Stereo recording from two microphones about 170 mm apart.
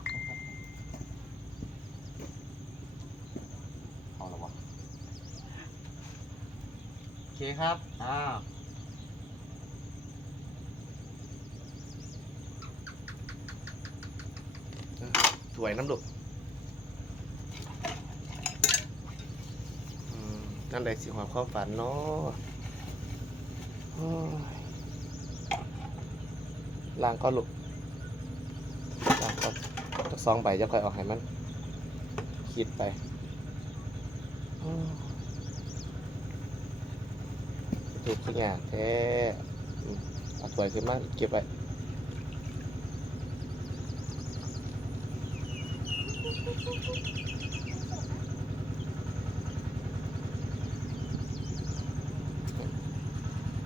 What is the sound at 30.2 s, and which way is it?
Speech, 20° right (ahead or behind).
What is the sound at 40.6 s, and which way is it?
Speech, 25° right (ahead or behind).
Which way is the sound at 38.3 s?
25° right (ahead or behind).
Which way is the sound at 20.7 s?
5° right (ahead or behind).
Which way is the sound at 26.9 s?
20° right (ahead or behind).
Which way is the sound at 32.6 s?
25° right (ahead or behind).